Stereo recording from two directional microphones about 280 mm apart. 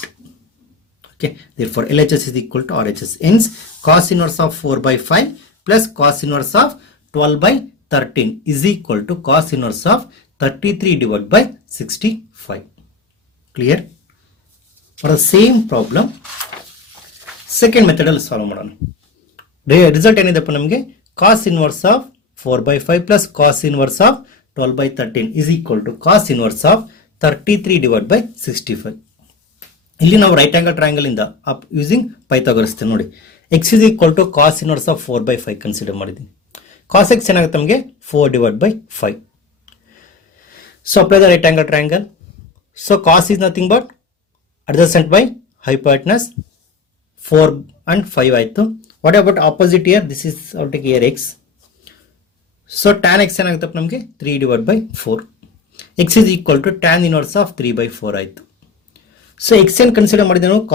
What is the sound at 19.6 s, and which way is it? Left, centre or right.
Speech, left.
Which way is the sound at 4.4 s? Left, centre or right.
Left.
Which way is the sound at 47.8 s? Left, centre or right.
Left.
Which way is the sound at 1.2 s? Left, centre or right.
Left.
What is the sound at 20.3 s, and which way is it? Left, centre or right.
Speech, left.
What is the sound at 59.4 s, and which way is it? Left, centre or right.
Speech, left.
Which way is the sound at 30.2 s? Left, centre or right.
Left.